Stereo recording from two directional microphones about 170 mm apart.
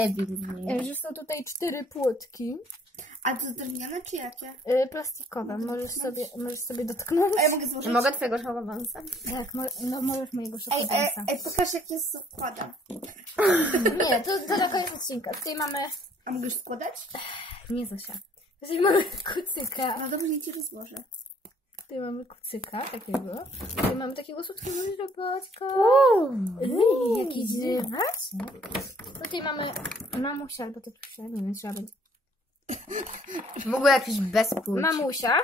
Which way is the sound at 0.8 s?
10° left (ahead or behind).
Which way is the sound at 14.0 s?
25° left (ahead or behind).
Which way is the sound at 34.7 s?
15° left (ahead or behind).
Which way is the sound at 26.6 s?
35° left (ahead or behind).